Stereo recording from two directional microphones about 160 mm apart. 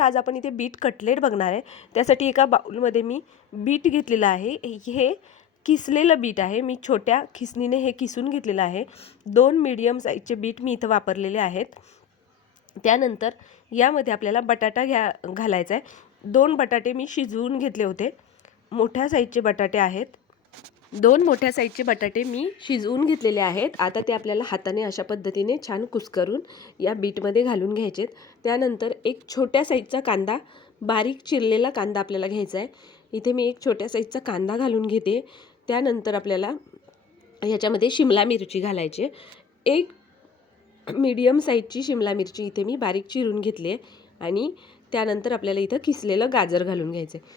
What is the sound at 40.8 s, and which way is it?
Speech, 30° left (ahead or behind).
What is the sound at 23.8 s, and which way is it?
Speech, 25° left (ahead or behind).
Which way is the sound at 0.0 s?
50° left (ahead or behind).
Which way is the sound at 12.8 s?
50° left (ahead or behind).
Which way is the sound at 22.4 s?
35° left (ahead or behind).